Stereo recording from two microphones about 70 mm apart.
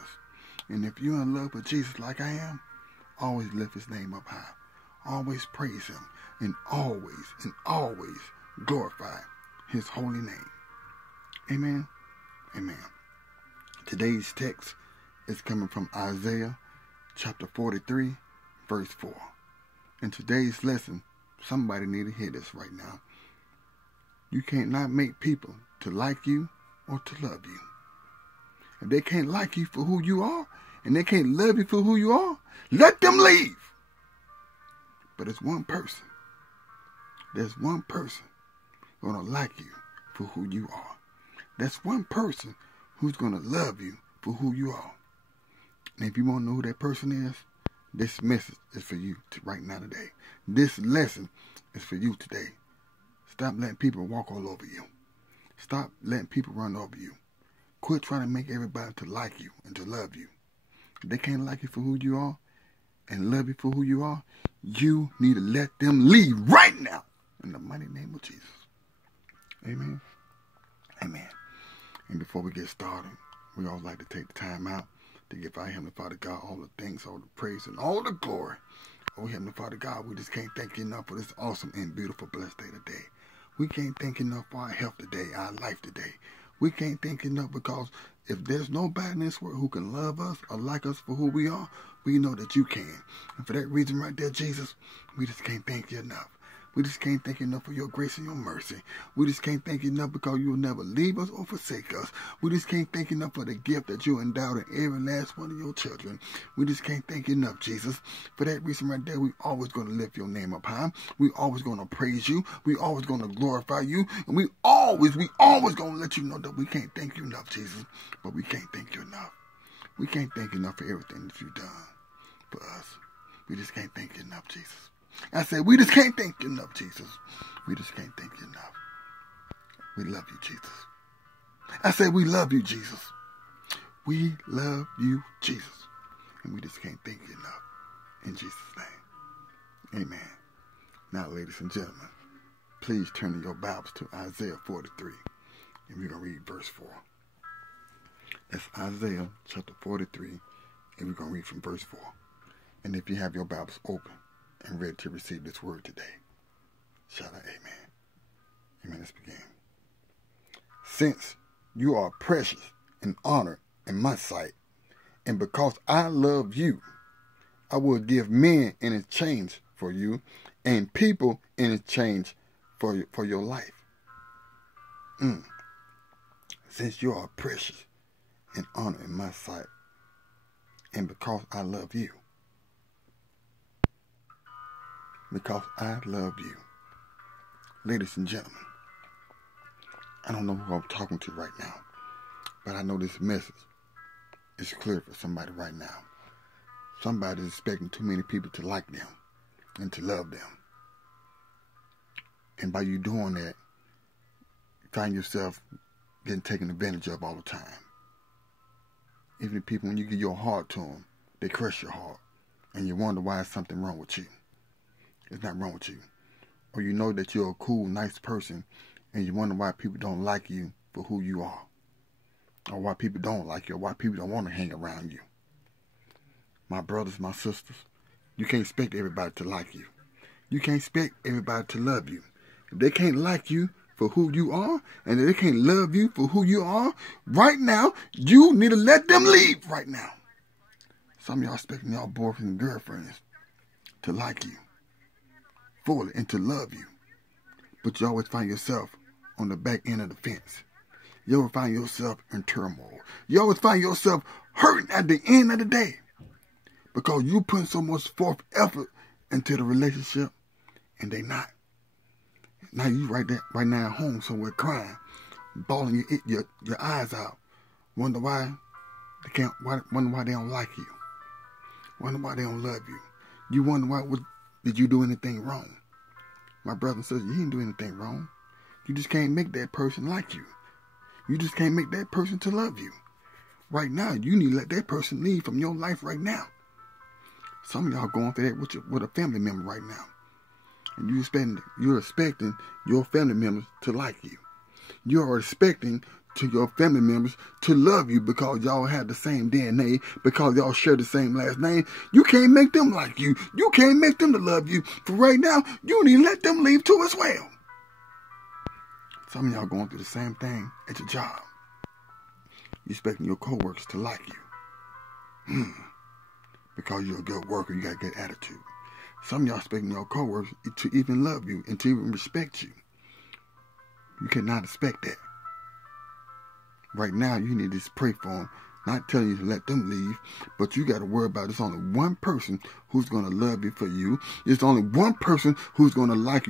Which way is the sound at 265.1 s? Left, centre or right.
Right.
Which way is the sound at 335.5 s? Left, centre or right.
Right.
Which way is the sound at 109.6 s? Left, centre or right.
Right.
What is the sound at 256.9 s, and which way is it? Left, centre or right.
Speech, right.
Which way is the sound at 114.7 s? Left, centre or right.
Right.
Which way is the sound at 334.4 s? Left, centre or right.
Right.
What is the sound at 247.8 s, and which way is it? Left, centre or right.
Speech, right.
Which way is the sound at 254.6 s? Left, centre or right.
Right.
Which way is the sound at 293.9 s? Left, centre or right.
Right.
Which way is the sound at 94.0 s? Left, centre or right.
Right.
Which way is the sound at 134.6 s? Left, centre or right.
Right.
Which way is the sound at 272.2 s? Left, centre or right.
Right.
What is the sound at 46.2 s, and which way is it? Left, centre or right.
Speech, right.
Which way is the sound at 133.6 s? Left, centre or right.
Right.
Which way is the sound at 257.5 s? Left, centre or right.
Right.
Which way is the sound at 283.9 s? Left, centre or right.
Right.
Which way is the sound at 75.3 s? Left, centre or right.
Right.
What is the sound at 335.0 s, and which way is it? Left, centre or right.
Speech, right.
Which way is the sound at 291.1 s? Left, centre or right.
Right.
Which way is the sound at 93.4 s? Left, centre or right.
Right.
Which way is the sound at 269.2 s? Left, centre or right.
Right.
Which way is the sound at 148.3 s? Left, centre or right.
Right.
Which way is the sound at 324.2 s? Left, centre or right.
Right.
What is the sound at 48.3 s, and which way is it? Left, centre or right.
Speech, right.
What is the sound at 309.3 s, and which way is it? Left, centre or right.
Speech, right.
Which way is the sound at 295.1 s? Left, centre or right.
Right.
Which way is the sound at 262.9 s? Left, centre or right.
Right.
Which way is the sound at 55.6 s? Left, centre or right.
Right.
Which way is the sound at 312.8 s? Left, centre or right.
Right.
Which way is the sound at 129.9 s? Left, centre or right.
Right.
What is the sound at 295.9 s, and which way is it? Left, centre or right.
Speech, right.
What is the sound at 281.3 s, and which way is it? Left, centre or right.
Speech, right.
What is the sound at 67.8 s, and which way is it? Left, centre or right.
Speech, right.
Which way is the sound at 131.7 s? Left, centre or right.
Right.